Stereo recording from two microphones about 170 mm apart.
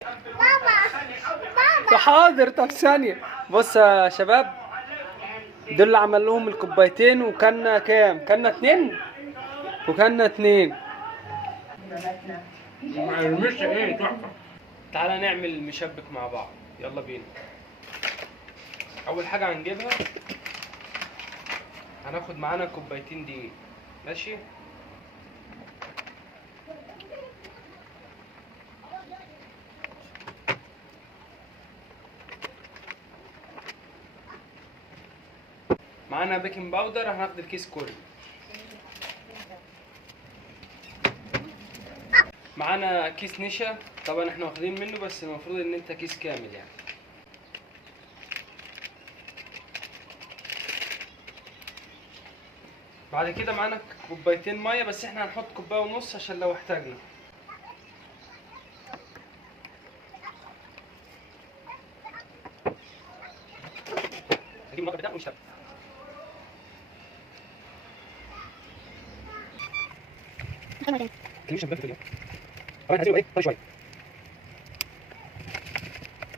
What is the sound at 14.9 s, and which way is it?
A man's voice, 5° left (ahead or behind).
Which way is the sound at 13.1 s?
5° left (ahead or behind).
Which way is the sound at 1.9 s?
25° right (ahead or behind).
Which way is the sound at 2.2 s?
10° right (ahead or behind).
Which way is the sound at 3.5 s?
25° right (ahead or behind).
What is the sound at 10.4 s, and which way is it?
A man's voice, 25° right (ahead or behind).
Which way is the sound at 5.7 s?
25° right (ahead or behind).